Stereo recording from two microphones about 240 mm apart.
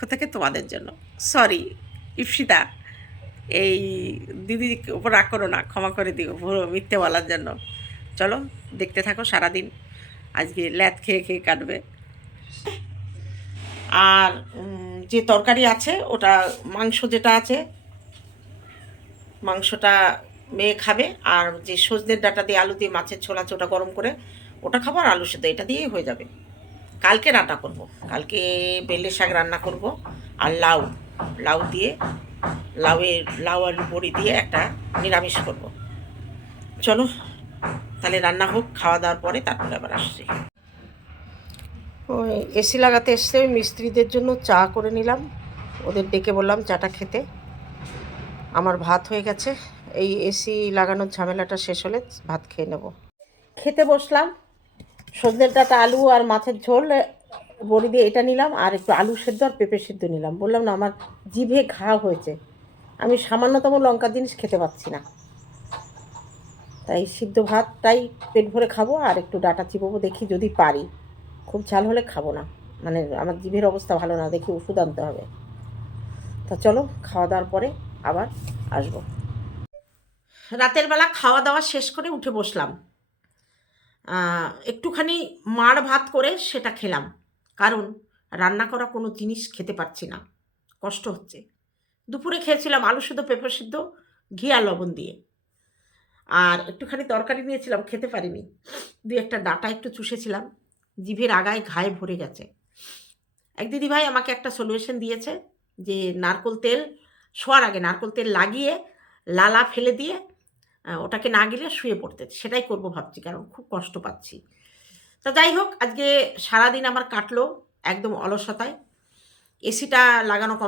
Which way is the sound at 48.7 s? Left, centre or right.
Centre.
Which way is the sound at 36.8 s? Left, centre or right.
Centre.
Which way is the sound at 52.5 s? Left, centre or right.
Centre.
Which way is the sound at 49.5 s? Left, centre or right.
Centre.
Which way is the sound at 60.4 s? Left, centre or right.
Centre.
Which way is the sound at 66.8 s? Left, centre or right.
Centre.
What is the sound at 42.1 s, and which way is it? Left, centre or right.
A woman's voice, centre.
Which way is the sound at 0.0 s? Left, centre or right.
Centre.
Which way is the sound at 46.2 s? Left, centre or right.
Centre.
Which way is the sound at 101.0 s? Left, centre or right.
Centre.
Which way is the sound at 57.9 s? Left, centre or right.
Centre.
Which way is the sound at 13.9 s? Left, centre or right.
Centre.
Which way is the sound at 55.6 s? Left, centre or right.
Centre.